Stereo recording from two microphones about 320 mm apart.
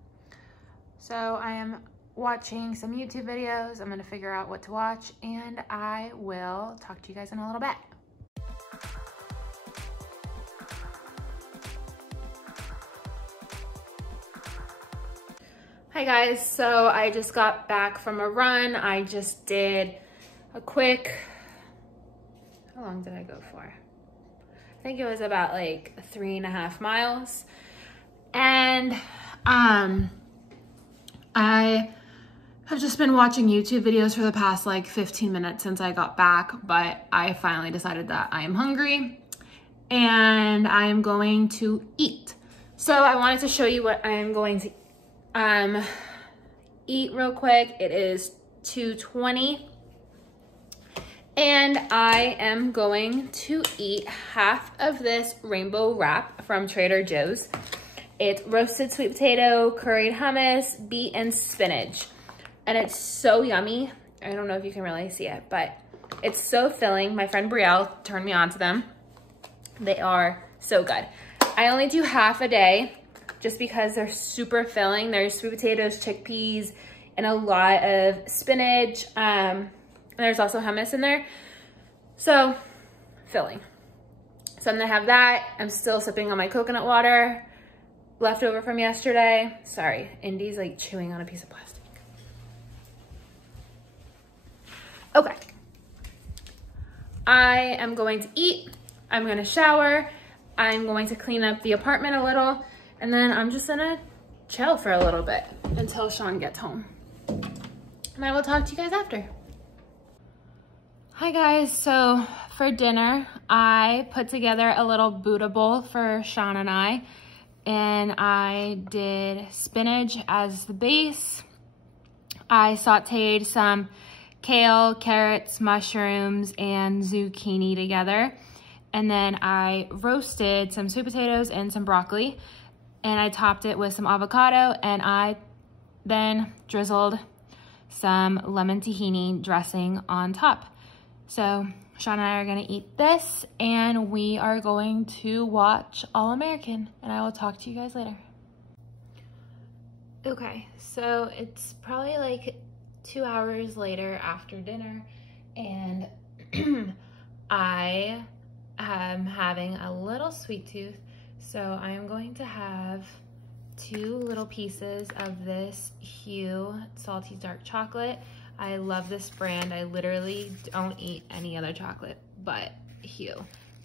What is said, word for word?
So I am watching some YouTube videos. I'm gonna figure out what to watch, and I will talk to you guys in a little bit. Hi guys, so I just got back from a run. I just did a quick, how long did I go for? I think it was about like three and a half miles. And um, I have just been watching YouTube videos for the past like fifteen minutes since I got back, but I finally decided that I am hungry and I am going to eat. So I wanted to show you what I am going to um, eat real quick. It is two twenty and I am going to eat half of this rainbow wrap from Trader Joe's. It's roasted sweet potato, curried hummus, beet, and spinach. And it's so yummy. I don't know if you can really see it, but it's so filling. My friend Brielle turned me on to them. They are so good. I only do half a day just because they're super filling. There's sweet potatoes, chickpeas, and a lot of spinach. Um, and there's also hummus in there. So, filling. So I'm gonna have that. I'm still sipping on my coconut water, left over from yesterday. Sorry, Indy's like chewing on a piece of plastic. Okay. I am going to eat. I'm gonna shower. I'm going to clean up the apartment a little. And then I'm just gonna chill for a little bit until Sean gets home. And I will talk to you guys after. Hi guys, so for dinner, I put together a little Buddha bowl for Sean and I. And I did spinach as the base. I sauteed some kale, carrots, mushrooms, and zucchini together. And then I roasted some sweet potatoes and some broccoli. And I topped it with some avocado, and I then drizzled some lemon tahini dressing on top. So Sean and I are gonna eat this, and we are going to watch All American, and I will talk to you guys later. Okay, so it's probably like two hours later after dinner, and I am having a little sweet tooth. So I am going to have two little pieces of this Hu salty dark chocolate. I love this brand. I literally don't eat any other chocolate but Hu.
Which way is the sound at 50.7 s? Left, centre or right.
Centre.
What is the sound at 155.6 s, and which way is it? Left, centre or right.
Speech, centre.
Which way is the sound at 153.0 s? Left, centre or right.
Left.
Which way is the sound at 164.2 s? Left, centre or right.
Left.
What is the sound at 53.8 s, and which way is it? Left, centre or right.
A woman's voice, centre.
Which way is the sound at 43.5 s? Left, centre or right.
Centre.